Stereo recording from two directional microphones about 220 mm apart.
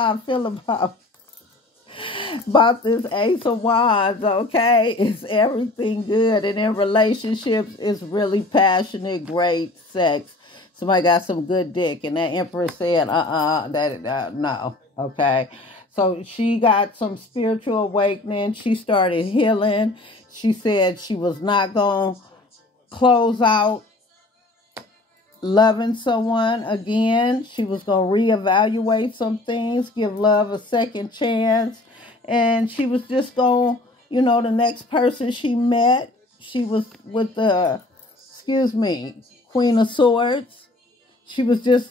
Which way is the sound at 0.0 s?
20° left (ahead or behind).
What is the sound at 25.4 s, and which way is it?
Speech, 20° left (ahead or behind).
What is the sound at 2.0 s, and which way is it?
Speech, 25° left (ahead or behind).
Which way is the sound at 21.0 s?
20° left (ahead or behind).